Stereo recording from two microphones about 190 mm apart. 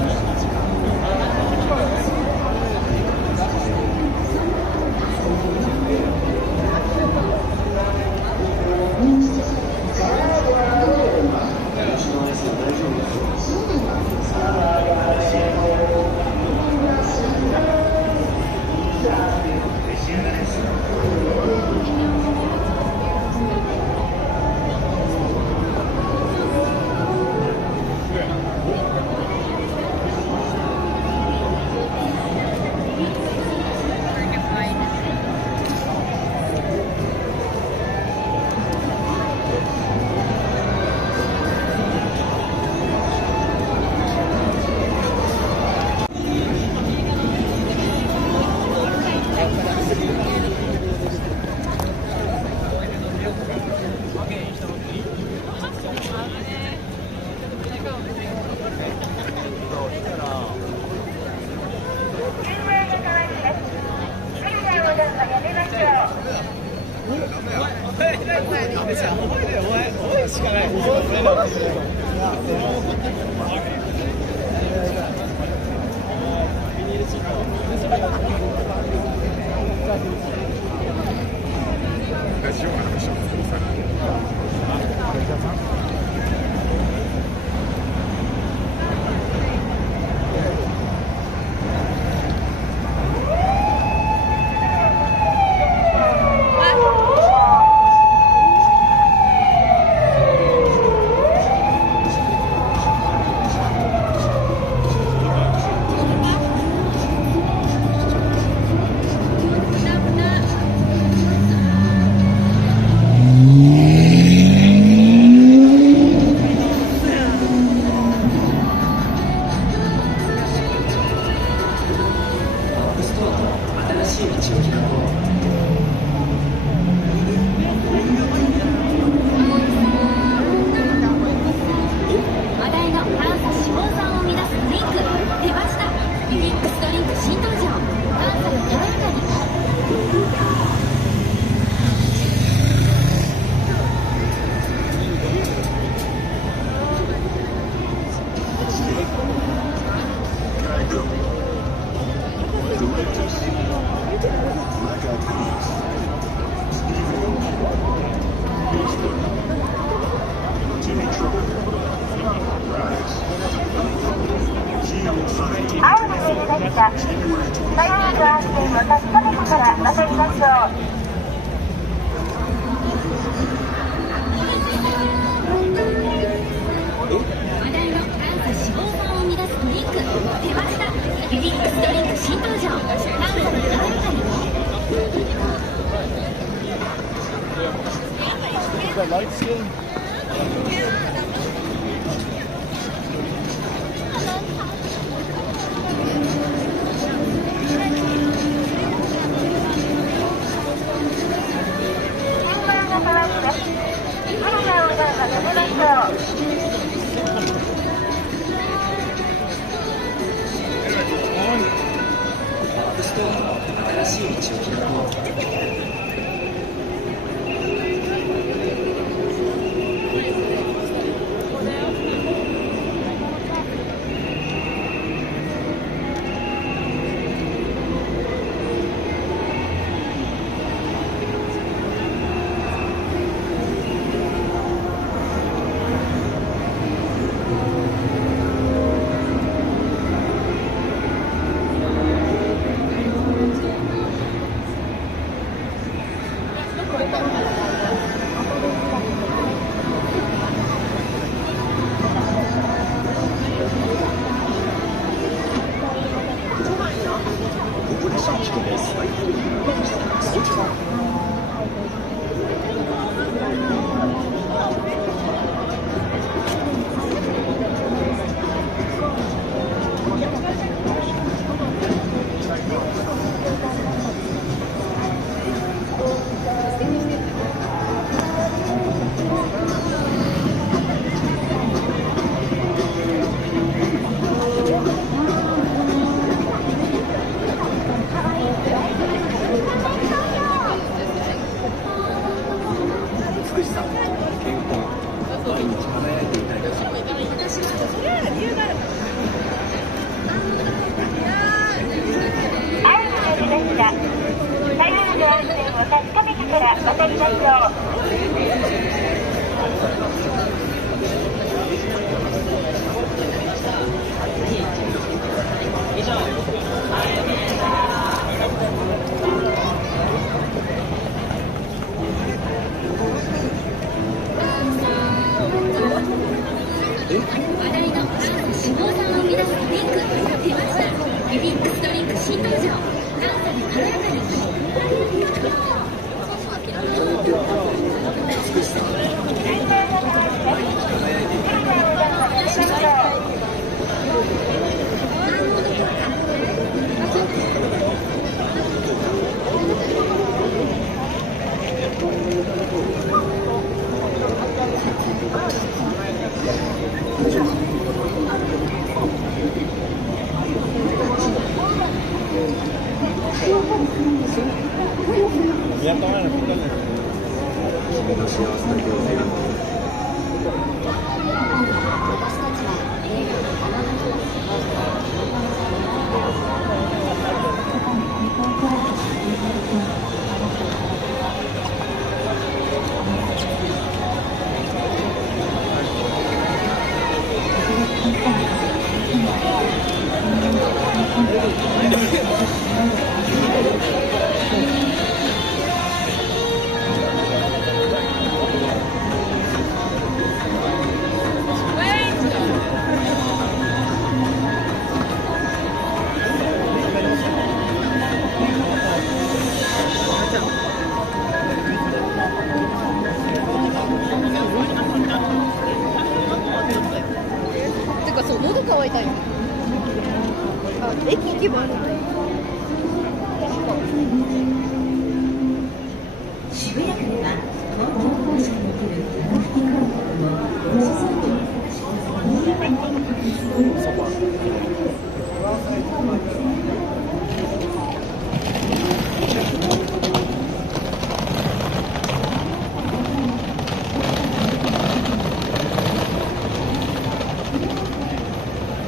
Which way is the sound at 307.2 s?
30° right (ahead or behind).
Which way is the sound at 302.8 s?
35° right (ahead or behind).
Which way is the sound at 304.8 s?
35° right (ahead or behind).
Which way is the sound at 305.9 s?
35° right (ahead or behind).